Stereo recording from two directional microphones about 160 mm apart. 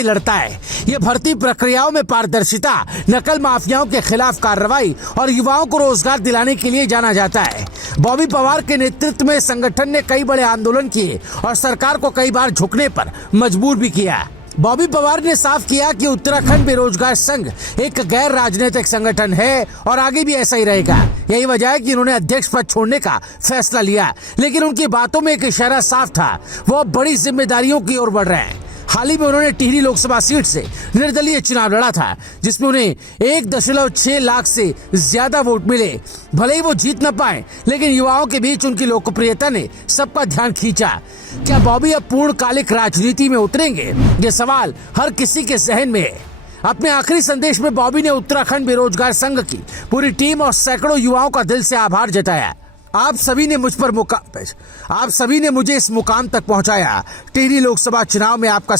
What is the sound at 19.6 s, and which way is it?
Speech, 25° left (ahead or behind).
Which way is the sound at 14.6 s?
30° left (ahead or behind).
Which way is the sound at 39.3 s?
25° left (ahead or behind).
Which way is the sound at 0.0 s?
20° left (ahead or behind).